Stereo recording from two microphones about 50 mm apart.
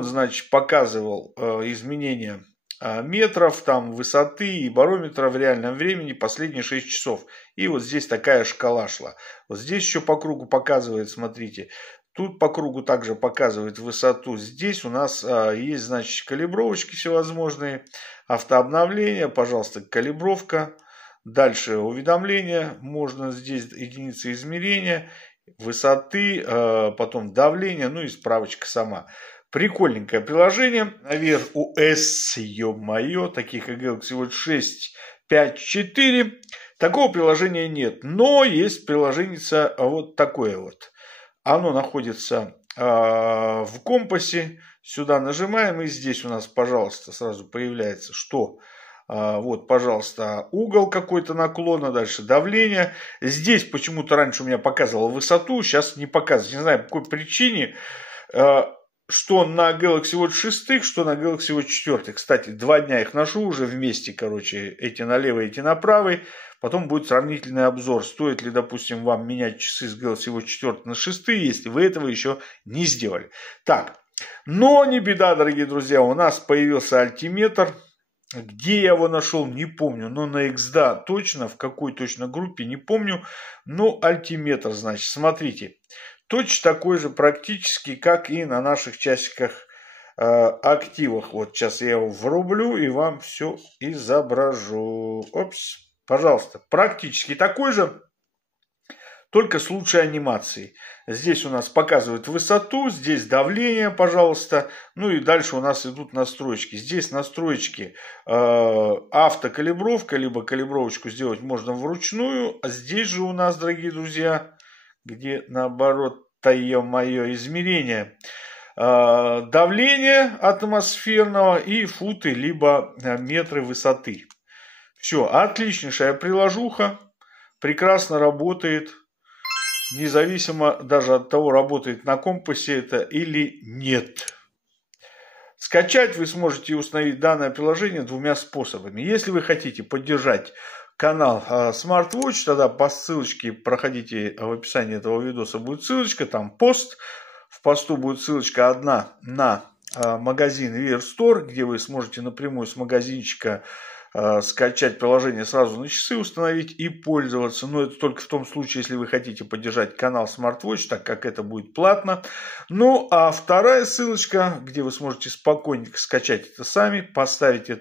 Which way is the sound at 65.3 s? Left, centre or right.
Left.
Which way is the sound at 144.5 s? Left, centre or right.
Left.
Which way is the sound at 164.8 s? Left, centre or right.
Left.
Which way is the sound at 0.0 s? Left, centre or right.
Left.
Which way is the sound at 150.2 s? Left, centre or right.
Left.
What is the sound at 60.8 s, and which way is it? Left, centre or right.
Speech, left.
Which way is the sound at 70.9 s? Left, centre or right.
Left.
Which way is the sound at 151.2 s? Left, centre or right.
Left.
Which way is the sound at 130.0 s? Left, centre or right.
Centre.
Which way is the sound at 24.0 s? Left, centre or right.
Left.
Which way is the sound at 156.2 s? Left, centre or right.
Centre.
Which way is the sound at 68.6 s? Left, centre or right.
Left.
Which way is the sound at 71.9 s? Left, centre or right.
Left.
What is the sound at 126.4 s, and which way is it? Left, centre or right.
Speech, left.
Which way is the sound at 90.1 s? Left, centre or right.
Left.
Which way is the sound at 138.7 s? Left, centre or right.
Left.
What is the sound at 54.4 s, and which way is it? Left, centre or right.
Speech, left.